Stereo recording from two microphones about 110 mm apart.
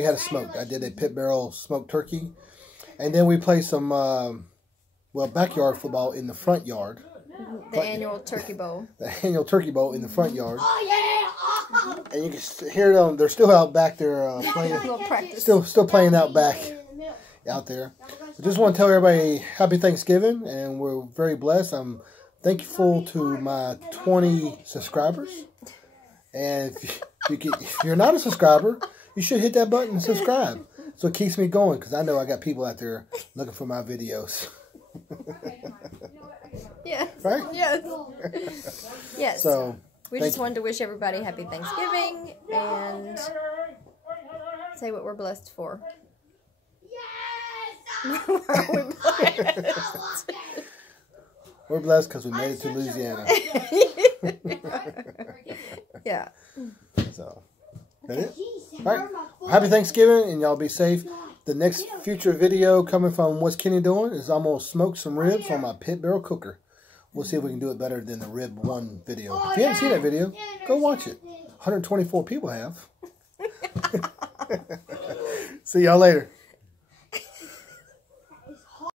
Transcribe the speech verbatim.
I had it smoked. I did a pit barrel smoked turkey. And then we played some, uh, well, backyard football in the front yard. The but, annual turkey bowl. The annual turkey bowl in the front yard. Oh, yeah! And you can hear them. They're still out back there uh, playing. Still, still playing out back out there. I just want to tell everybody happy Thanksgiving, and we're very blessed. I'm thankful to my twenty subscribers. And if, you can, if you're not a subscriber, you should hit that button and subscribe. So it keeps me going, because I know I got people out there looking for my videos. Yes. Right? Yes. Yes. So we just wanted to wish everybody happy Thanksgiving and say what we're blessed for. Yes! We're blessed. We're blessed because we made it to Louisiana. Yeah. So, that it? All right. Well, happy Thanksgiving, and y'all be safe. The next future video coming from What's Kenny Doing is I'm going to smoke some ribs on my pit barrel cooker. We'll see if we can do it better than the Rib one video. If you haven't seen that video, go watch it. one hundred twenty-four people have. See y'all later.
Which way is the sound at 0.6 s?
15° right (ahead or behind).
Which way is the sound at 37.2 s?
15° right (ahead or behind).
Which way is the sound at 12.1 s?
10° right (ahead or behind).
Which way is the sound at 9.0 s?
15° right (ahead or behind).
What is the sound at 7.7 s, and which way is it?
Speech, 30° left (ahead or behind).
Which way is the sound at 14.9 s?
25° left (ahead or behind).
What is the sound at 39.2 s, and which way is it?
Speech, 20° left (ahead or behind).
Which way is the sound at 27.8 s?
15° right (ahead or behind).